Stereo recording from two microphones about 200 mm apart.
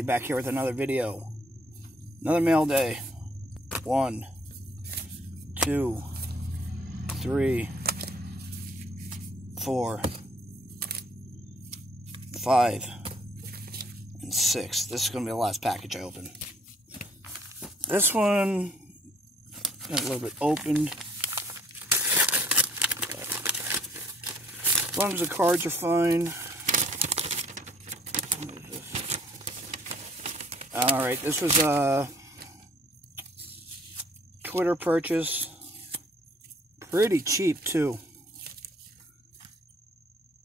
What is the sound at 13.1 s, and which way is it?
Music, 50° right (ahead or behind).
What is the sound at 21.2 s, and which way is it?
Crumpling, 15° right (ahead or behind).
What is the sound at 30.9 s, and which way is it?
Speech, 10° right (ahead or behind).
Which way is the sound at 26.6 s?
40° right (ahead or behind).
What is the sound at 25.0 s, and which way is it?
Speech, 10° right (ahead or behind).